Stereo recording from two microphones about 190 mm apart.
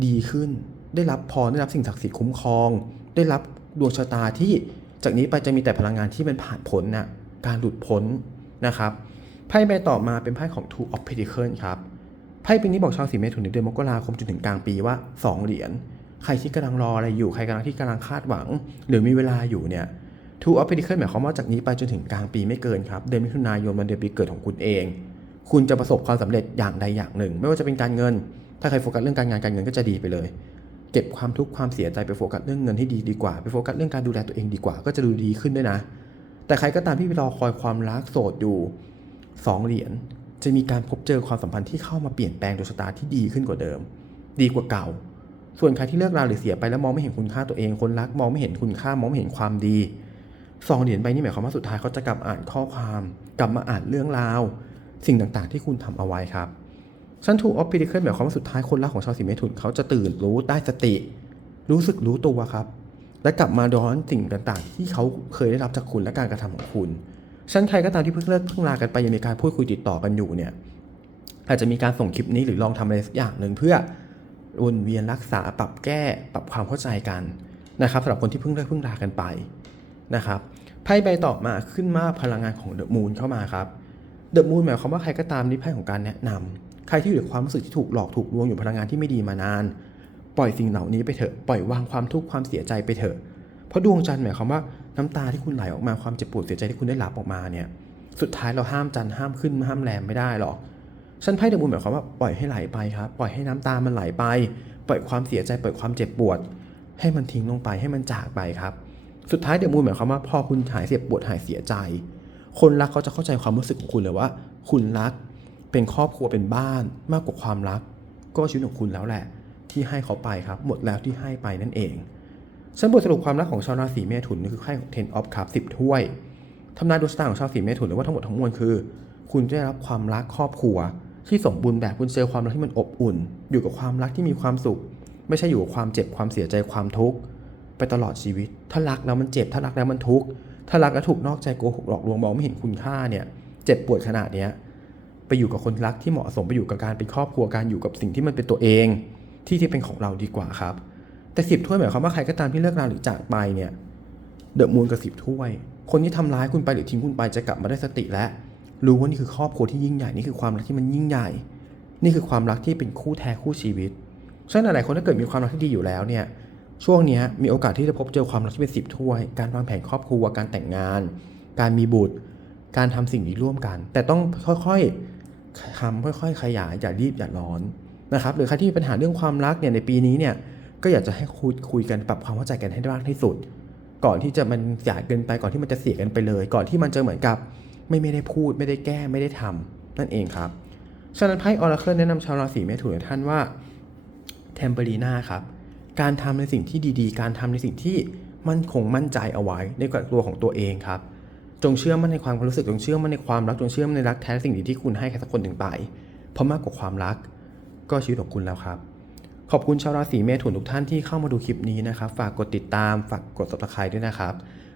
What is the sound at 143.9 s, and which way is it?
Speech, 15° right (ahead or behind).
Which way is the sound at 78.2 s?
20° right (ahead or behind).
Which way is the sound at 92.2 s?
15° right (ahead or behind).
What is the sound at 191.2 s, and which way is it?
Speech, 5° right (ahead or behind).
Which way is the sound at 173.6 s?
10° right (ahead or behind).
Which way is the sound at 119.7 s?
15° right (ahead or behind).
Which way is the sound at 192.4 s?
10° right (ahead or behind).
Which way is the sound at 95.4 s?
15° right (ahead or behind).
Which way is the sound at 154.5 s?
25° right (ahead or behind).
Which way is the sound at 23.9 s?
10° right (ahead or behind).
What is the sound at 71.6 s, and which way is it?
A man's voice, centre (ahead or behind).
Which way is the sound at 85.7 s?
10° right (ahead or behind).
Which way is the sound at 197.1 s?
5° right (ahead or behind).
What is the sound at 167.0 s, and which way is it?
Speech, 25° right (ahead or behind).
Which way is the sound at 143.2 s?
10° right (ahead or behind).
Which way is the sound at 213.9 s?
Centre (ahead or behind).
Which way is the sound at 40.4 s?
20° right (ahead or behind).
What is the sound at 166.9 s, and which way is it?
Speech, 30° right (ahead or behind).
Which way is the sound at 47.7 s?
15° right (ahead or behind).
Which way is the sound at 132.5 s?
20° right (ahead or behind).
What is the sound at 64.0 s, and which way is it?
Speech, 10° right (ahead or behind).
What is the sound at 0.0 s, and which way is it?
Speech, 25° right (ahead or behind).